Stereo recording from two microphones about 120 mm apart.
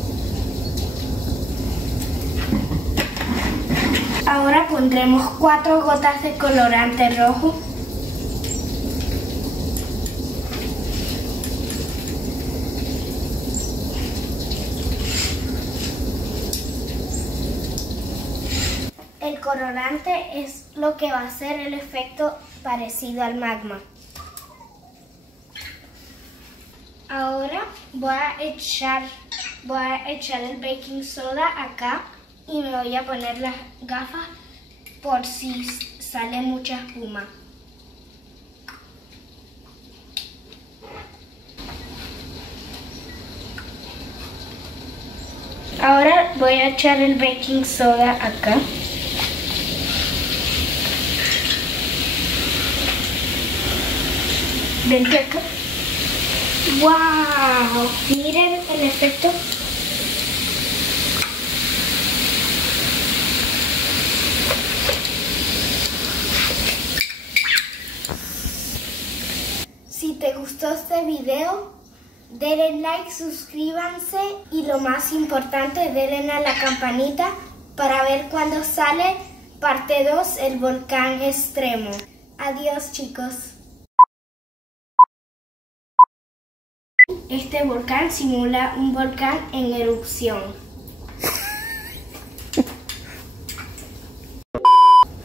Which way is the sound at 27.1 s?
15° right (ahead or behind).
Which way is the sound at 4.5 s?
10° right (ahead or behind).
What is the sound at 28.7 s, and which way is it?
A woman's voice, 20° right (ahead or behind).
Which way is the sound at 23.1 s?
5° right (ahead or behind).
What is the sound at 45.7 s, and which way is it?
A woman's voice, 15° right (ahead or behind).